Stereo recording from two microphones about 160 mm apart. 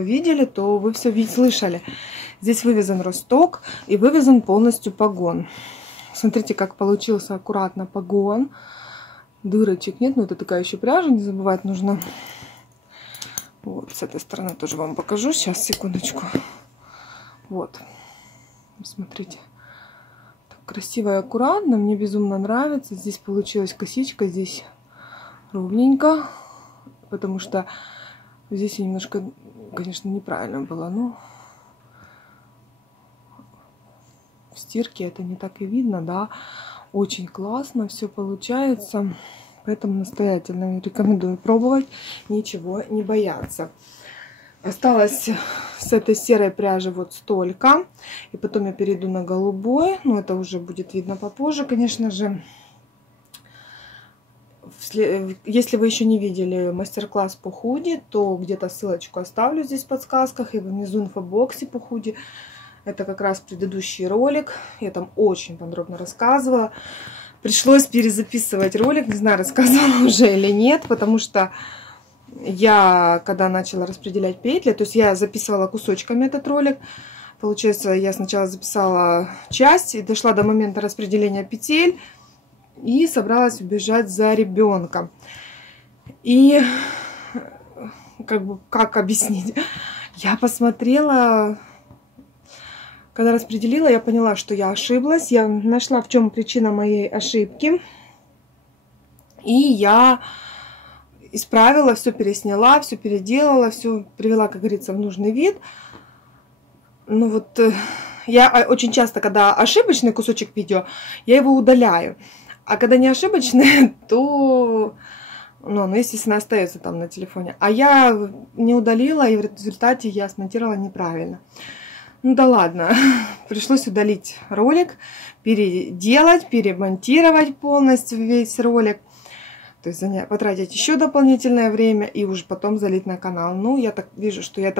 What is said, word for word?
видели, то вы все слышали. Здесь вывезен росток и вывезен полностью погон. Смотрите, как получился аккуратно погон. Дырочек нет, но это такая еще пряжа, не забывать нужно. Вот, с этой стороны тоже вам покажу. Сейчас, секундочку. Вот. Смотрите. Так красиво и аккуратно. Мне безумно нравится. Здесь получилась косичка, здесь ровненько. Потому что здесь я немножко, конечно, неправильно было. Но в стирке это не так и видно, да. Очень классно все получается. Поэтому настоятельно рекомендую пробовать, ничего не бояться. Осталось с этой серой пряжи вот столько. И потом я перейду на голубой. Но это уже будет видно попозже, конечно же. Если вы еще не видели мастер-класс по худи, то где-то ссылочку оставлю здесь в подсказках. И внизу в инфобоксе по худи. Это как раз предыдущий ролик. Я там очень подробно рассказывала. Пришлось перезаписывать ролик. Не знаю, рассказывала уже или нет. Потому что я, когда начала распределять петли, то есть я записывала кусочками этот ролик. Получается, я сначала записала часть и дошла до момента распределения петель. И собралась убежать за ребенком. И как бы, как объяснить? Я посмотрела... Когда распределила, я поняла, что я ошиблась. Я нашла, в чем причина моей ошибки. И я исправила, все пересняла, все переделала, все привела, как говорится, в нужный вид. Ну вот, я очень часто, когда ошибочный кусочек видео, я его удаляю. А когда не ошибочный, то... Ну, ну, естественно, остается там на телефоне. А я не удалила, и в результате я смонтировала неправильно. Ну да ладно, пришлось удалить ролик, переделать, перемонтировать полностью весь ролик. То есть потратить еще дополнительное время и уже потом залить на канал. Ну, я так вижу, что я это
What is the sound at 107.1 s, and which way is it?
Speech, 50° left (ahead or behind).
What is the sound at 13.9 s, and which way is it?
Speech, 45° left (ahead or behind).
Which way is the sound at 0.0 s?
55° left (ahead or behind).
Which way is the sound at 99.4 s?
55° left (ahead or behind).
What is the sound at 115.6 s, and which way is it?
Speech, 45° left (ahead or behind).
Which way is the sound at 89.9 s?
45° left (ahead or behind).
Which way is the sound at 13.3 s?
35° left (ahead or behind).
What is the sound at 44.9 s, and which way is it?
Speech, 50° left (ahead or behind).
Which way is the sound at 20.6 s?
30° left (ahead or behind).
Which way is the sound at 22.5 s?
30° left (ahead or behind).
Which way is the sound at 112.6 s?
50° left (ahead or behind).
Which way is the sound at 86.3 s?
50° left (ahead or behind).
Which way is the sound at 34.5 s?
30° left (ahead or behind).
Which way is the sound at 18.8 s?
30° left (ahead or behind).